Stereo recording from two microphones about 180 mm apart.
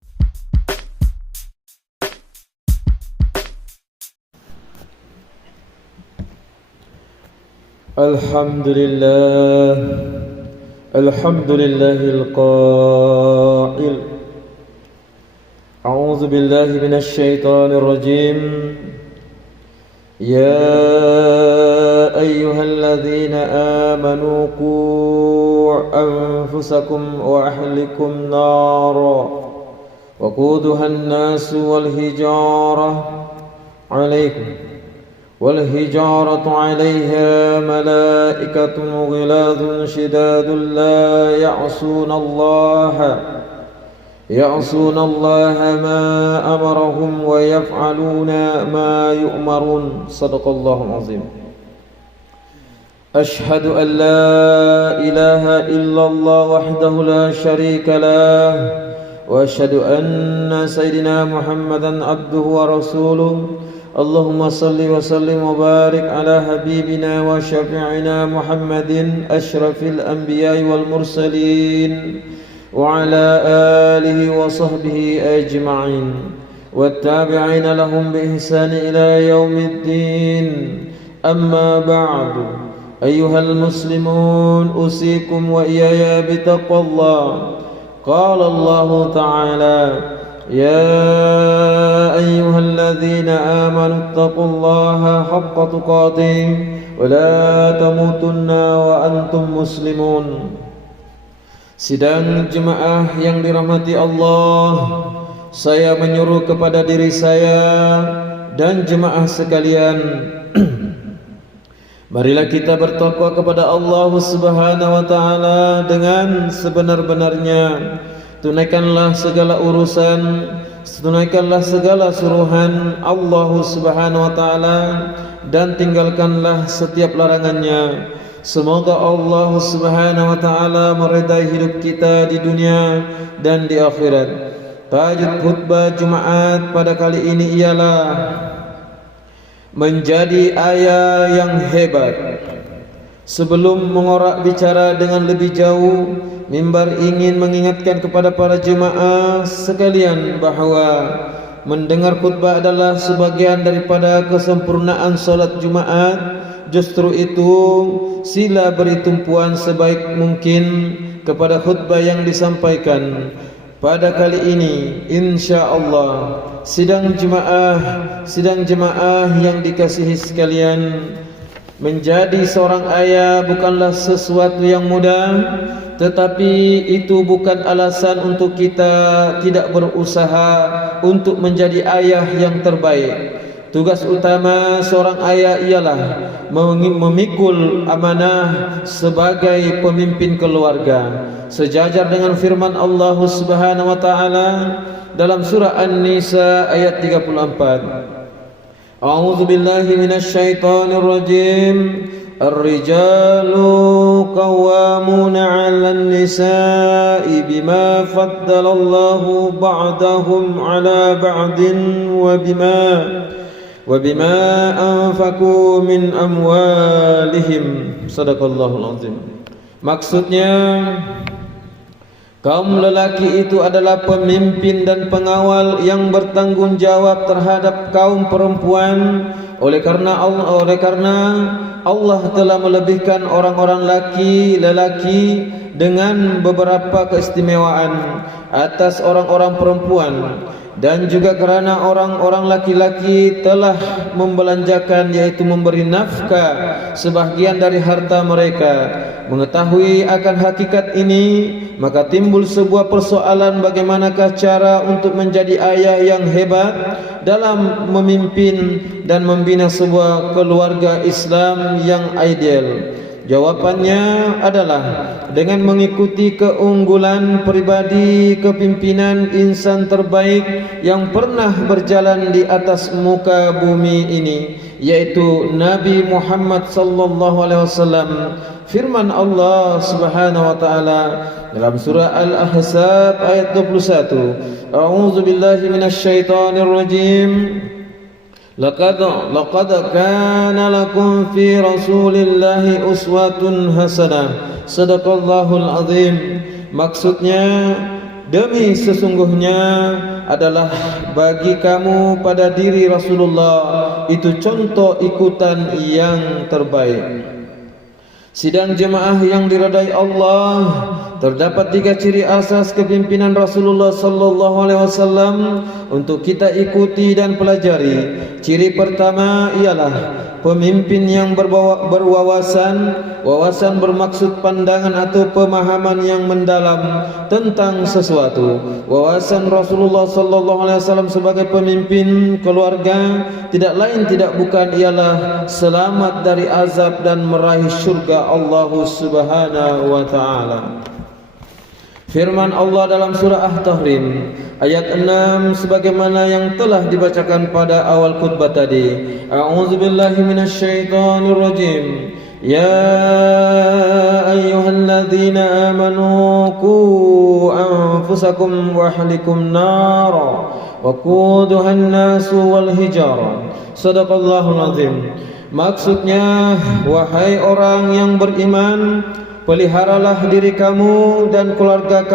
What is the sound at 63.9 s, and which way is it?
Mantra, 25° right (ahead or behind).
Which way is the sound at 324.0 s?
30° right (ahead or behind).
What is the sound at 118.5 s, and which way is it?
Speech, 30° right (ahead or behind).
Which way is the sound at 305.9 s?
35° right (ahead or behind).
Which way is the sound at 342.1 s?
30° right (ahead or behind).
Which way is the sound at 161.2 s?
30° right (ahead or behind).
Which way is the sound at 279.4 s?
30° right (ahead or behind).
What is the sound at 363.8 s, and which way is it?
Mantra, 30° right (ahead or behind).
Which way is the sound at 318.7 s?
35° right (ahead or behind).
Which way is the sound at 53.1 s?
30° right (ahead or behind).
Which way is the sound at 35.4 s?
25° right (ahead or behind).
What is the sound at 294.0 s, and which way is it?
A man's voice, 40° right (ahead or behind).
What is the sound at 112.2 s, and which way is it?
Mantra, 30° right (ahead or behind).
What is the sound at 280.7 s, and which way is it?
Mantra, 30° right (ahead or behind).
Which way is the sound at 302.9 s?
40° right (ahead or behind).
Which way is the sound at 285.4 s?
30° right (ahead or behind).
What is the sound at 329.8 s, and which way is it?
A man's voice, 35° right (ahead or behind).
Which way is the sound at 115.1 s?
25° right (ahead or behind).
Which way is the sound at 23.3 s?
20° right (ahead or behind).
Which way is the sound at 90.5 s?
25° right (ahead or behind).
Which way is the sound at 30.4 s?
25° right (ahead or behind).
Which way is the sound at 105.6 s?
25° right (ahead or behind).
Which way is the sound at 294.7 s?
30° right (ahead or behind).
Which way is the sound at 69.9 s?
25° right (ahead or behind).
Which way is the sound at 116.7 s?
25° right (ahead or behind).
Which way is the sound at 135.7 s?
25° right (ahead or behind).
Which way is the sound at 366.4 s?
25° right (ahead or behind).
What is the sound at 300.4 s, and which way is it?
Mantra, 30° right (ahead or behind).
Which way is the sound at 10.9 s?
25° right (ahead or behind).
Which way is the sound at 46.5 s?
20° right (ahead or behind).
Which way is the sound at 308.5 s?
40° right (ahead or behind).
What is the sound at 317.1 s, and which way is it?
A man's voice, 35° right (ahead or behind).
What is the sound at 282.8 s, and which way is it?
Mantra, 30° right (ahead or behind).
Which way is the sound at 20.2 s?
25° right (ahead or behind).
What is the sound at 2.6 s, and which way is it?
Music, centre (ahead or behind).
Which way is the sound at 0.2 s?
Centre (ahead or behind).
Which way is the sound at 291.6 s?
40° right (ahead or behind).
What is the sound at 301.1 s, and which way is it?
A man's voice, 40° right (ahead or behind).